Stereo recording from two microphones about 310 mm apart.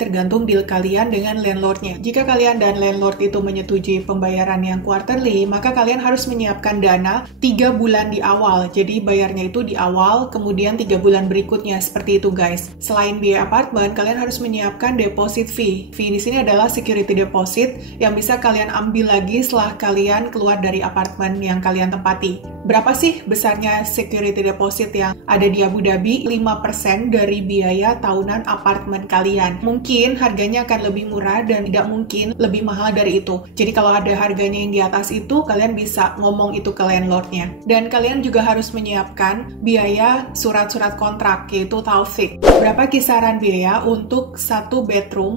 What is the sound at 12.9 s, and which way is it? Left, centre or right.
A woman's voice, right.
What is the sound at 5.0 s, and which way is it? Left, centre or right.
A woman's voice, right.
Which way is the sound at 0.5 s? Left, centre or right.
Right.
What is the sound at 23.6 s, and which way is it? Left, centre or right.
A woman's voice, right.